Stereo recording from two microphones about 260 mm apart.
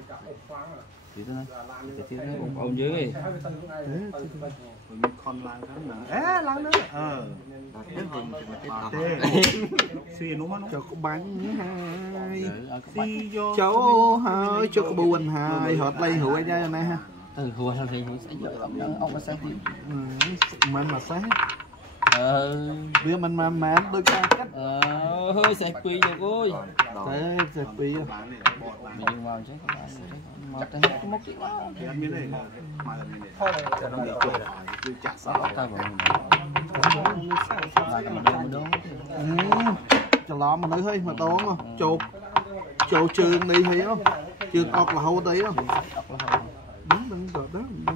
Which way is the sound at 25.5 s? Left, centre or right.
Left.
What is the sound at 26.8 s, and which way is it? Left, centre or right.
Speech, centre.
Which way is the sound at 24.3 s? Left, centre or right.
Centre.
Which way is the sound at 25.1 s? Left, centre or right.
Left.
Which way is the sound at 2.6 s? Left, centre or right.
Centre.